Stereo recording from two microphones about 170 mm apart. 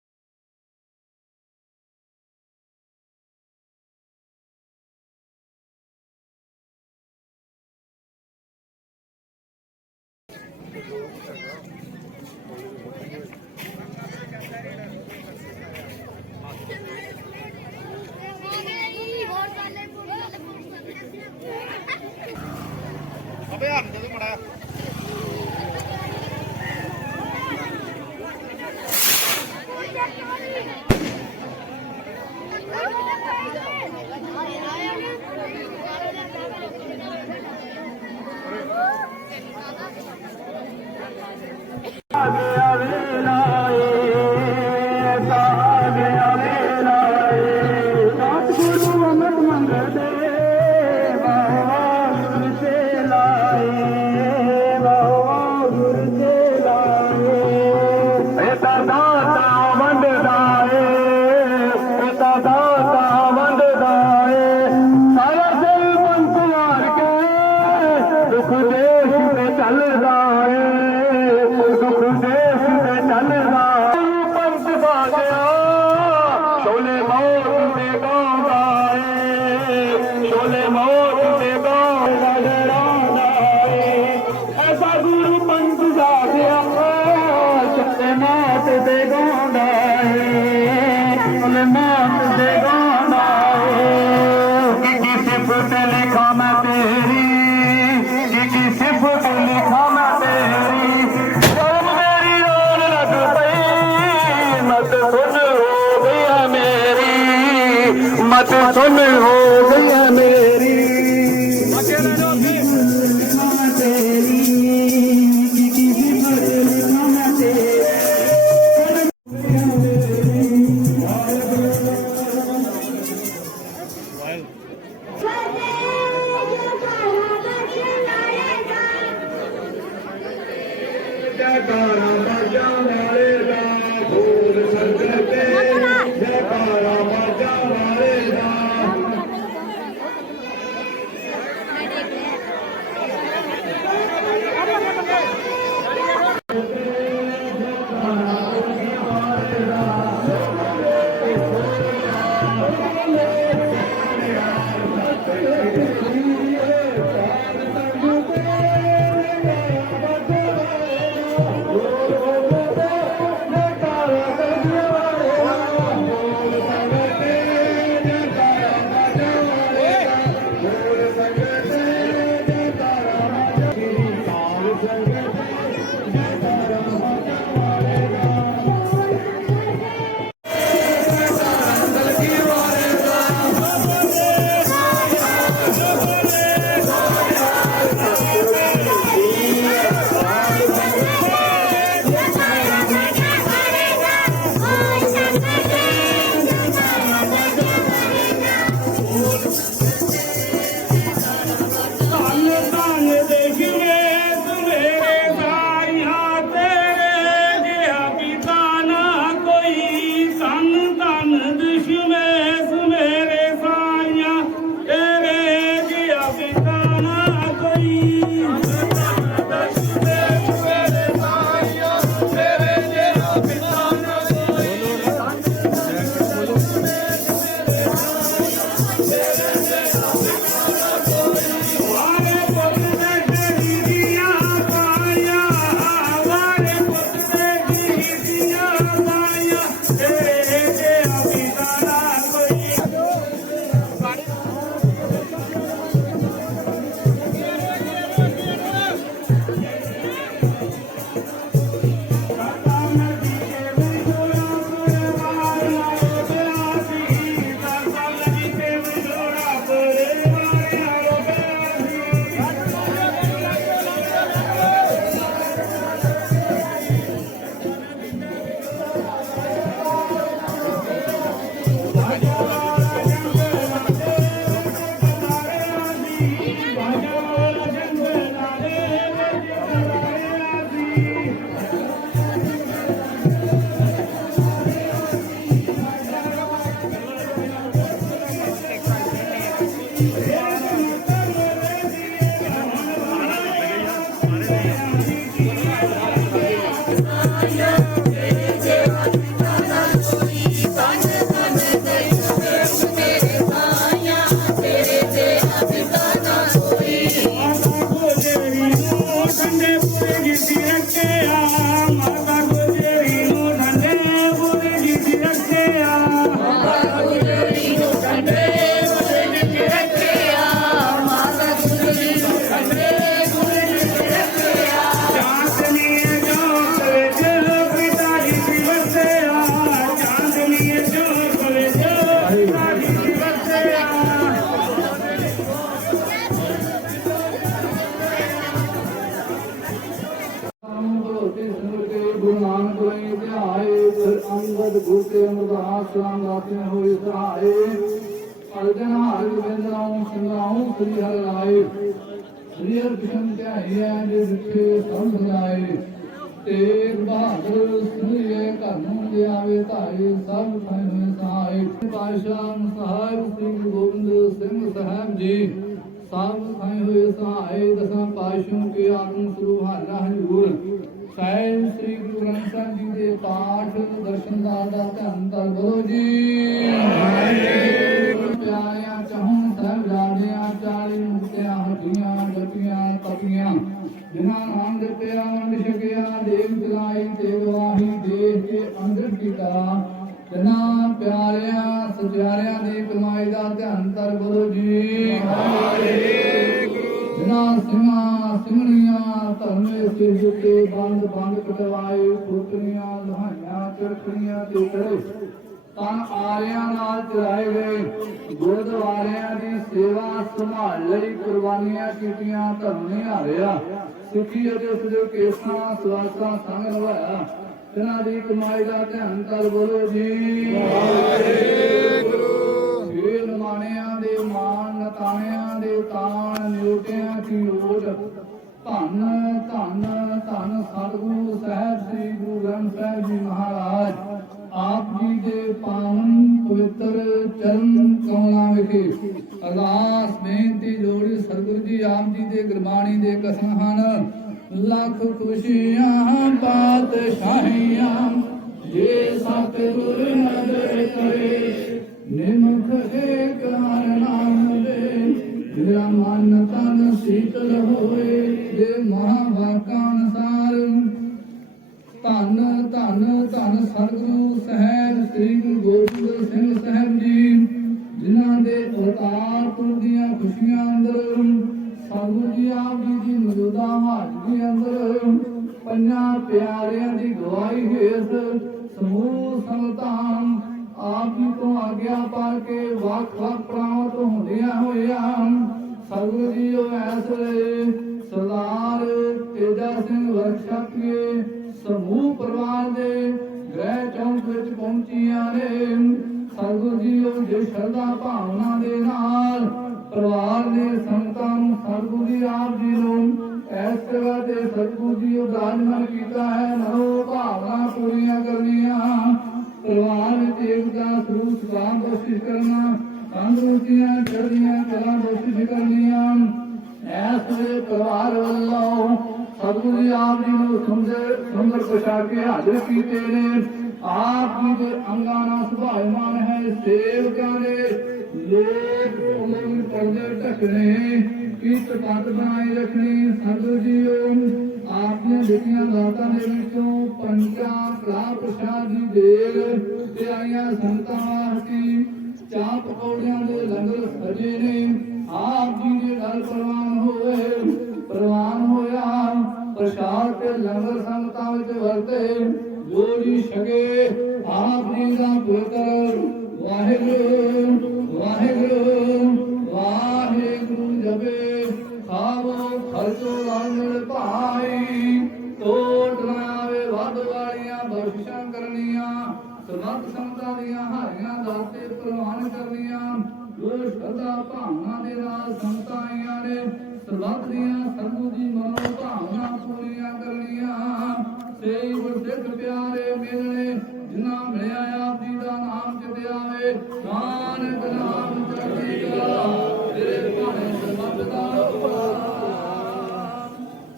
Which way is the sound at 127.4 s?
35° left (ahead or behind).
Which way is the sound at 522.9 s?
5° right (ahead or behind).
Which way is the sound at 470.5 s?
55° left (ahead or behind).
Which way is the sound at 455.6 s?
50° left (ahead or behind).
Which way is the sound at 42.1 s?
5° right (ahead or behind).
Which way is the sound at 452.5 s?
45° left (ahead or behind).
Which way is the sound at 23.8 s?
50° right (ahead or behind).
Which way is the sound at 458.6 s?
65° left (ahead or behind).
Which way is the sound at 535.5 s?
80° right.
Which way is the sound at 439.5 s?
80° left.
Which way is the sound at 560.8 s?
50° left (ahead or behind).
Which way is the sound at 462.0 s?
75° left (ahead or behind).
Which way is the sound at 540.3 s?
80° right.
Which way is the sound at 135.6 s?
5° left (ahead or behind).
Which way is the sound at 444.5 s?
60° left (ahead or behind).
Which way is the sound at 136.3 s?
50° left (ahead or behind).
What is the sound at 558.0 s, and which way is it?
Music, 70° left (ahead or behind).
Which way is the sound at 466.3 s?
85° left.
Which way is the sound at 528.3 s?
65° right (ahead or behind).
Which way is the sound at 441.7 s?
90° left.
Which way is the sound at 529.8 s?
80° right.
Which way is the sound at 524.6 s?
35° right (ahead or behind).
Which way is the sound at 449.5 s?
40° left (ahead or behind).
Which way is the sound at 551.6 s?
25° left (ahead or behind).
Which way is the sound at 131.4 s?
90° left.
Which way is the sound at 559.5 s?
60° left (ahead or behind).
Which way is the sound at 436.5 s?
45° left (ahead or behind).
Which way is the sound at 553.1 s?
40° left (ahead or behind).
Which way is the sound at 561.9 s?
35° left (ahead or behind).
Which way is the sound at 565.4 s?
10° left (ahead or behind).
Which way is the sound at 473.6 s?
35° left (ahead or behind).